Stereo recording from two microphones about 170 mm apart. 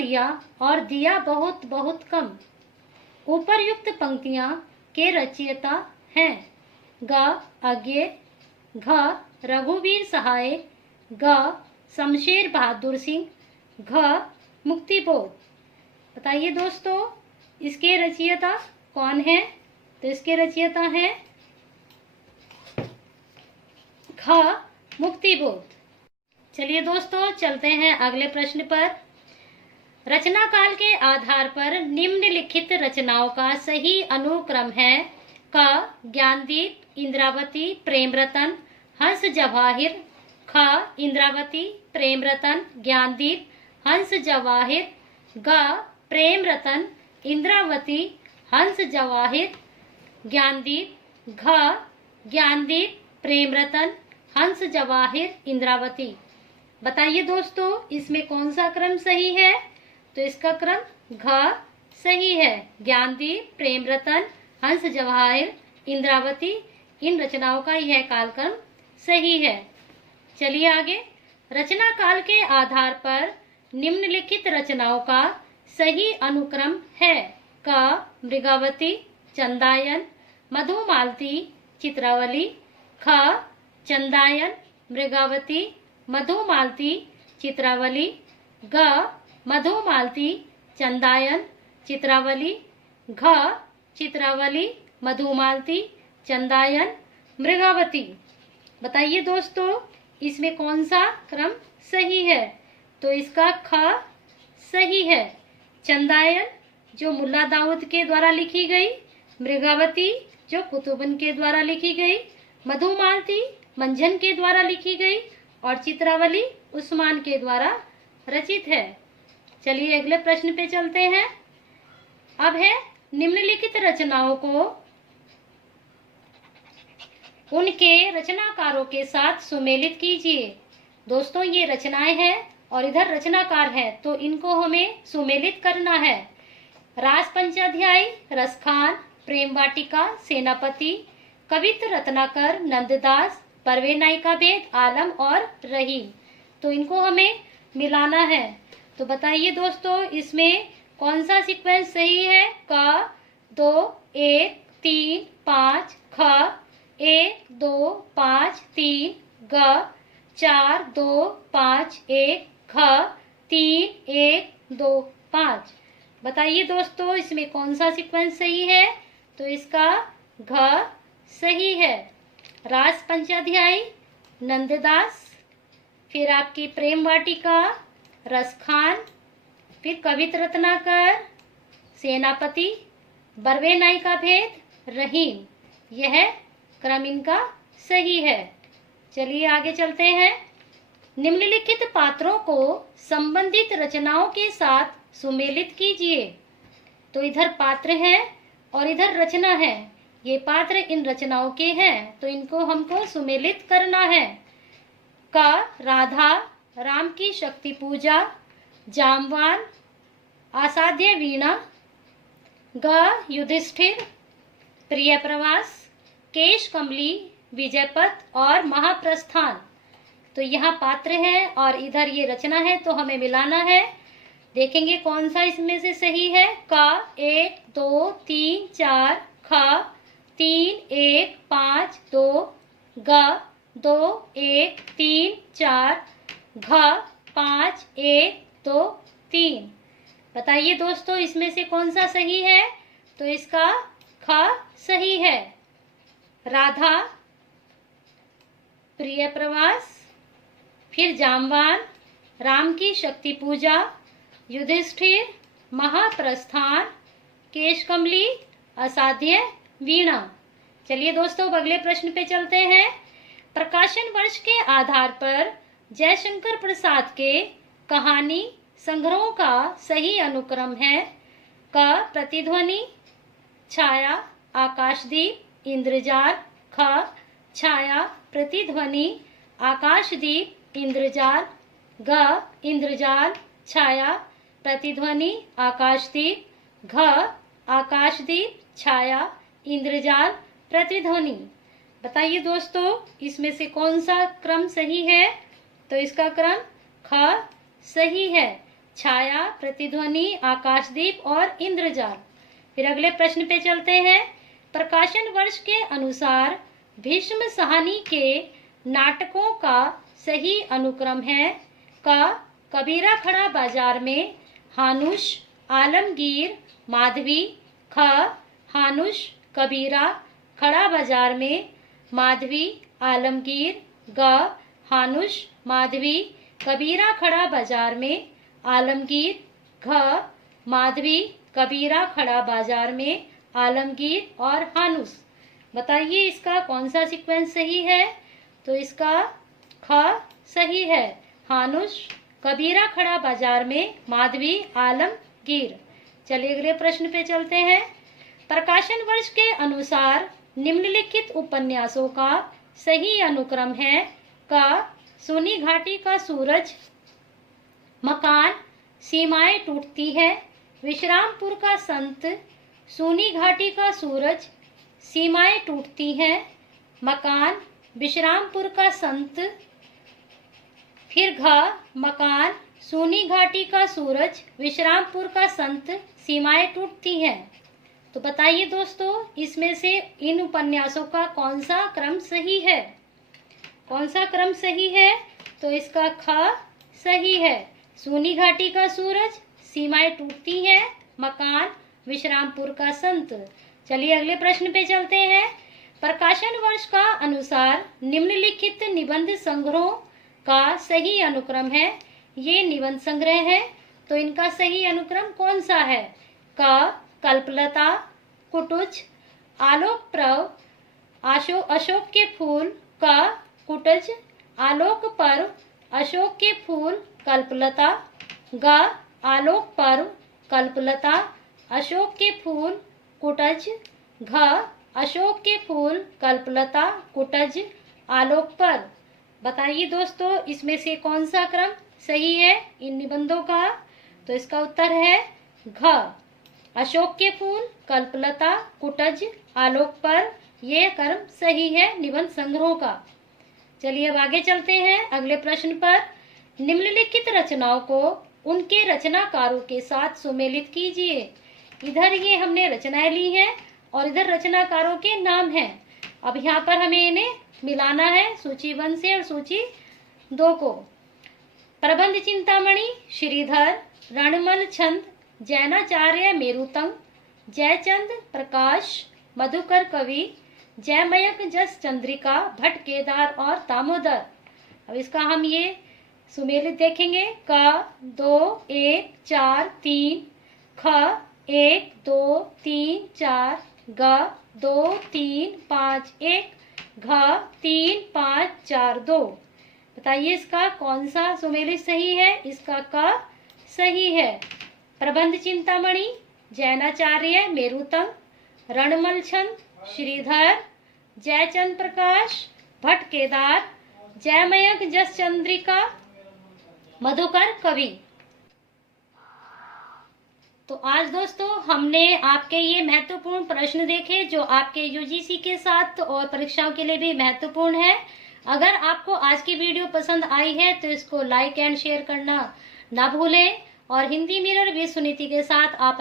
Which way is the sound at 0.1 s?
45° right (ahead or behind).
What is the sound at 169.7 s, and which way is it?
A woman's voice, 40° right (ahead or behind).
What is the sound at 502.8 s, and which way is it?
A woman's voice, 40° right (ahead or behind).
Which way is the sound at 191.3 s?
35° right (ahead or behind).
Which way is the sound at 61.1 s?
40° right (ahead or behind).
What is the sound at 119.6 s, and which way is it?
A woman's voice, 45° right (ahead or behind).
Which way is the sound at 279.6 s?
35° right (ahead or behind).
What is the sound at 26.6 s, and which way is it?
A woman's voice, 40° right (ahead or behind).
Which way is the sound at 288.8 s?
35° right (ahead or behind).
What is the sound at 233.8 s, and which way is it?
A woman's voice, 40° right (ahead or behind).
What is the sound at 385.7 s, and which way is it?
A woman's voice, 40° right (ahead or behind).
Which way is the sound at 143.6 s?
40° right (ahead or behind).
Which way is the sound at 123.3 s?
45° right (ahead or behind).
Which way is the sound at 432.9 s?
35° right (ahead or behind).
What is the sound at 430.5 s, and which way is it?
Speech, 45° right (ahead or behind).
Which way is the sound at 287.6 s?
40° right (ahead or behind).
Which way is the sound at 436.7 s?
40° right (ahead or behind).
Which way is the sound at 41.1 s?
40° right (ahead or behind).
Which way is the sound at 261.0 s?
35° right (ahead or behind).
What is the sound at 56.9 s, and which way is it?
A woman's voice, 45° right (ahead or behind).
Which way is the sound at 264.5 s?
35° right (ahead or behind).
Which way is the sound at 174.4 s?
35° right (ahead or behind).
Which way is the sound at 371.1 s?
35° right (ahead or behind).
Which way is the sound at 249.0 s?
35° right (ahead or behind).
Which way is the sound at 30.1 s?
45° right (ahead or behind).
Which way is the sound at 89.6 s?
40° right (ahead or behind).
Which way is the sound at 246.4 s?
40° right (ahead or behind).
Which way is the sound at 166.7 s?
40° right (ahead or behind).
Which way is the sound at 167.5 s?
35° right (ahead or behind).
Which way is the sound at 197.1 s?
35° right (ahead or behind).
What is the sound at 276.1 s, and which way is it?
A woman's voice, 35° right (ahead or behind).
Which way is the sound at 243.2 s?
40° right (ahead or behind).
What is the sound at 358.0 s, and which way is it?
A woman's voice, 35° right (ahead or behind).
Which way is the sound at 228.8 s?
35° right (ahead or behind).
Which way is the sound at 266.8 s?
35° right (ahead or behind).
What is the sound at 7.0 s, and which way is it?
A woman's voice, 40° right (ahead or behind).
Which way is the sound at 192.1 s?
30° right (ahead or behind).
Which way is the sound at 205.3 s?
35° right (ahead or behind).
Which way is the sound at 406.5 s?
40° right (ahead or behind).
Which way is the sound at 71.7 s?
45° right (ahead or behind).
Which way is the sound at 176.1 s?
35° right (ahead or behind).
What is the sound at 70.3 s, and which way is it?
A woman's voice, 45° right (ahead or behind).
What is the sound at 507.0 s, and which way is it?
A woman's voice, 35° right (ahead or behind).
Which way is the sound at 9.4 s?
45° right (ahead or behind).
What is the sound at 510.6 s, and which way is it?
A woman's voice, 30° right (ahead or behind).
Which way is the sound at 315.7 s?
40° right (ahead or behind).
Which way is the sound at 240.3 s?
35° right (ahead or behind).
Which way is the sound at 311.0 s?
35° right (ahead or behind).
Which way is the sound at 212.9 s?
35° right (ahead or behind).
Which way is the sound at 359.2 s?
35° right (ahead or behind).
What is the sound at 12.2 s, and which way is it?
A woman's voice, 50° right (ahead or behind).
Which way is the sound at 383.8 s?
40° right (ahead or behind).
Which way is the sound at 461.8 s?
40° right (ahead or behind).